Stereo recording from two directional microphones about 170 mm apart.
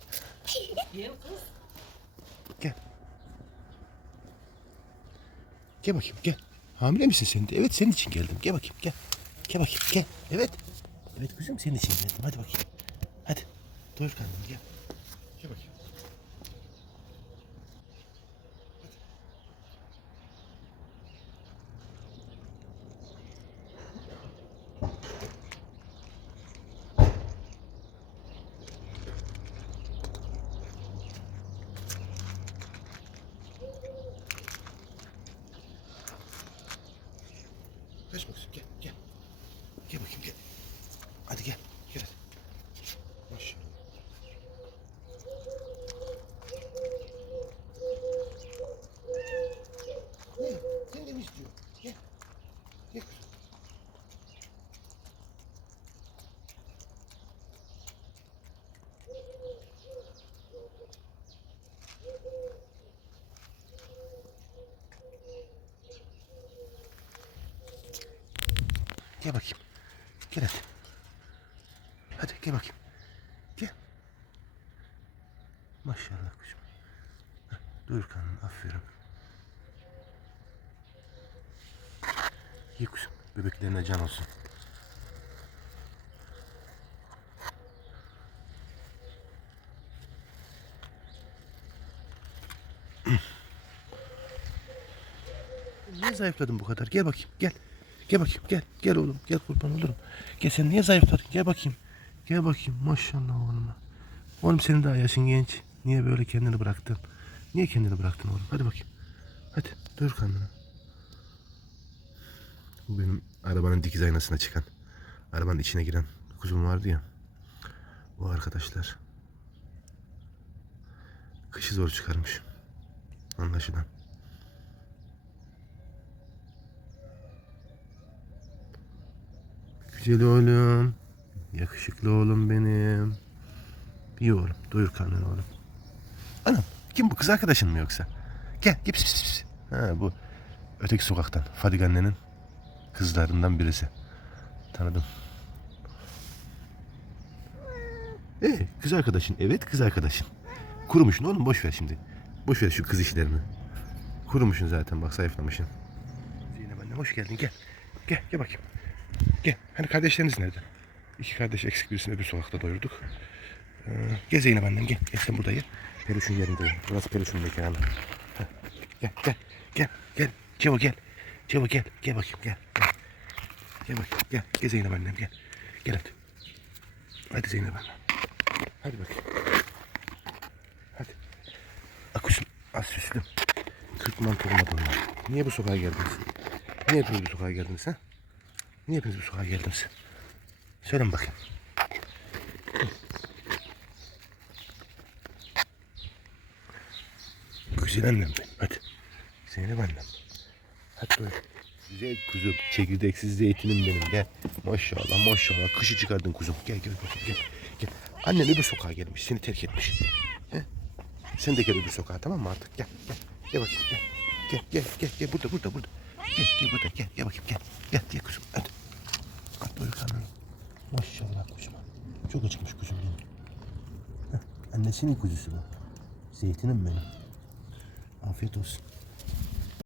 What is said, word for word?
Gel kız. Gel. Gel bakayım gel. Hamile misin sen de? Evet senin için geldim. Gel bakayım gel. Gel bakayım gel. Evet. Evet kızım senin için geldim. Hadi bakayım. Hadi. Doyur karnını gel. Gel bakayım. Kaçma kızım gel gel. Gel bakayım gel. Hadi gel. Gel hadi. Maşallah. Ne? Sen de mi istiyorsun? Gel. Gel kızım. Gel bakayım. Gel hadi. Hadi gel bakayım. Gel. Maşallah kuşum. Doyur karnını. Aferin. Ye kuşum. Bebeklerine can olsun. Niye zayıfladın bu kadar? Gel bakayım. Gel. Gel bakayım gel. Gel oğlum. Gel kurban olurum. Gel sen niye zayıfladın? Gel bakayım. Gel bakayım. Maşallah oğluma. Oğlum senin daha yaşın genç. Niye böyle kendini bıraktın? Niye kendini bıraktın oğlum? Hadi bakayım. Hadi dur karnına. Bu benim arabanın dikiz aynasına çıkan. Arabanın içine giren kuzum vardı ya. O arkadaşlar. Kışı zor çıkarmış. Anlaşılan. Güzel oğlum. Yakışıklı oğlum benim. İyi oğlum. Doyur karnını oğlum. Anam. Kim bu? Kız arkadaşın mı yoksa? Gel. Gel. Pis, pis, pis. Ha, bu öteki sokaktan. Fadik annenin kızlarından birisi. Tanıdım. Ee, kız arkadaşın. Evet kız arkadaşın. Kurumuşsun oğlum. Boş ver şimdi. Boş ver şu kız işlerini. Kurumuşsun zaten. Bak zayıflamışsın. Zeynep anne hoş geldin. Gel. Gel. Gel bakayım. Gel. Hani kardeşleriniz nerede? İki kardeş eksik birisini bir sokakta doyurduk. Ee, gel Zeynep annem gel. Gel sen burada gel. Peluş'un yerindeyim. Burası Peluş'un mekanı. Heh. Gel gel. Gel. Gel. Cevo gel. Cevo gel. Gel bakayım gel. Gel. Gel bakayım gel. Gel Zeynep annem gel. Gel hadi. Hadi Zeynep annem. Hadi bakayım. Hadi. Akuşum az süslüm. Kırk mantı olmadı onlar. Niye bu sokağa geldiniz? Niye hepiniz bu sokağa geldiniz ha? Niye hepiniz bu sokağa geldiniz? Söyleyin bakayım. Güzel annem benim. Hadi. Zeynep annem. Hadi doyur. Güzel kuzum. Çekirdeksiz zeytinim benim. Gel. Maşallah maşallah. Kışı çıkardın kuzum. Gel gel gel. Gel. Gel. Annen öbür sokağa gelmiş. Seni terk etmiş. He? Sen de gel öbür sokağa tamam mı artık? Gel. Gel. Gel bakayım gel. Gel gel gel. Gel. Burada burada burada. Gel gel burada. Gel. Gel bakayım gel. Gel diye kuzum. Hadi. Hadi doyur karnını. Maşallah kuzum. Çok acıkmış kuzum benim. Heh. Annesinin kuzusu bu. Zeytinim benim. Afiyet olsun.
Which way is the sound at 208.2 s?
10° left (ahead or behind).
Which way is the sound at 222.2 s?
45° left (ahead or behind).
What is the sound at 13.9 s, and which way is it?
Speech, 55° left (ahead or behind).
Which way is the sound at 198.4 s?
35° left (ahead or behind).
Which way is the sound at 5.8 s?
55° left (ahead or behind).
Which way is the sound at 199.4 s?
20° left (ahead or behind).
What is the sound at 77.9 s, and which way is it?
Speech, 15° left (ahead or behind).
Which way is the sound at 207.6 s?
10° left (ahead or behind).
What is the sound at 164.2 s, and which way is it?
Speech, 45° left (ahead or behind).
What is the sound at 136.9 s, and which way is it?
Speech, 20° left (ahead or behind).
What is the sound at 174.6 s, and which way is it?
Speech, 20° left (ahead or behind).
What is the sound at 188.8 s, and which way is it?
Speech, 20° left (ahead or behind).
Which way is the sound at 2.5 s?
Centre (ahead or behind).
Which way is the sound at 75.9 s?
15° left (ahead or behind).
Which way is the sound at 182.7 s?
10° left (ahead or behind).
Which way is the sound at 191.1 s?
15° left (ahead or behind).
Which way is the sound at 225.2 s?
35° left (ahead or behind).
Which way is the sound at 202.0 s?
5° left (ahead or behind).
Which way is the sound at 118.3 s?
15° left (ahead or behind).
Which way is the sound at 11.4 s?
50° left (ahead or behind).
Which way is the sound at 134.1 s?
15° left (ahead or behind).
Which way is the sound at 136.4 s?
40° left (ahead or behind).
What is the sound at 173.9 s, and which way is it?
Speech, 10° left (ahead or behind).